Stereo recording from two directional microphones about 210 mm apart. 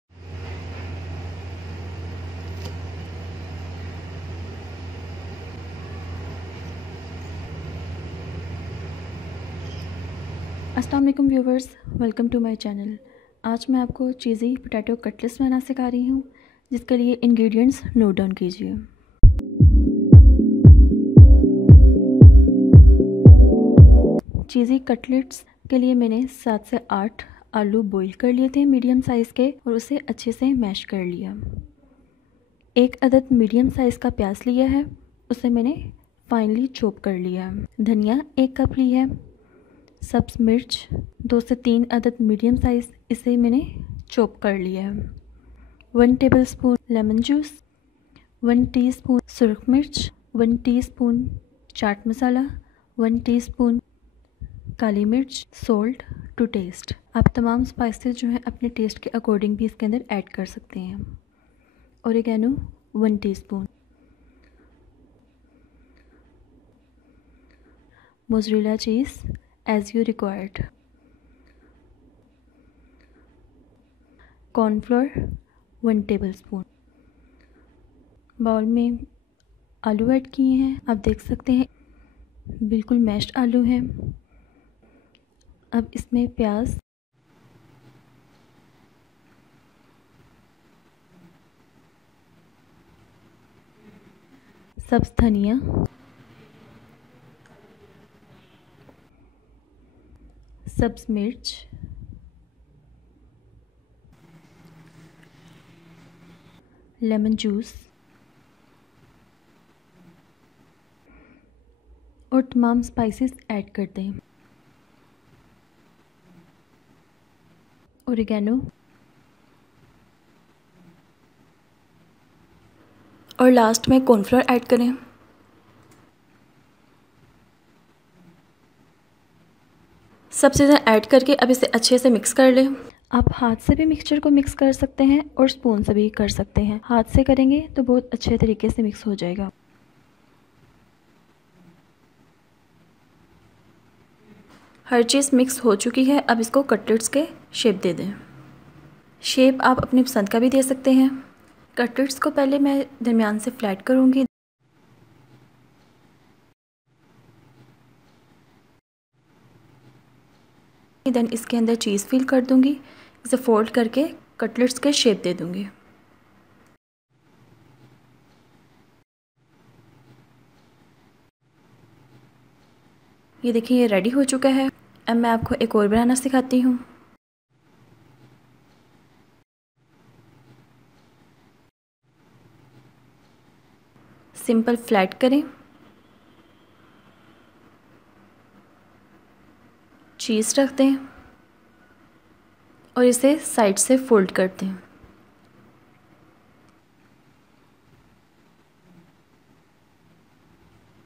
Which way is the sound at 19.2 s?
Centre (ahead or behind).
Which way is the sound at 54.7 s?
50° left (ahead or behind).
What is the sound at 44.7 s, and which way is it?
A woman's voice, 50° left (ahead or behind).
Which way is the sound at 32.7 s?
50° left (ahead or behind).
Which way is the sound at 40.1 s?
50° left (ahead or behind).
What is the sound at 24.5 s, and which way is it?
A woman's voice, 50° left (ahead or behind).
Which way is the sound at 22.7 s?
Centre (ahead or behind).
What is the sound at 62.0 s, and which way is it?
A woman's voice, 50° left (ahead or behind).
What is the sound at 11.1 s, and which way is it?
Speech, 45° left (ahead or behind).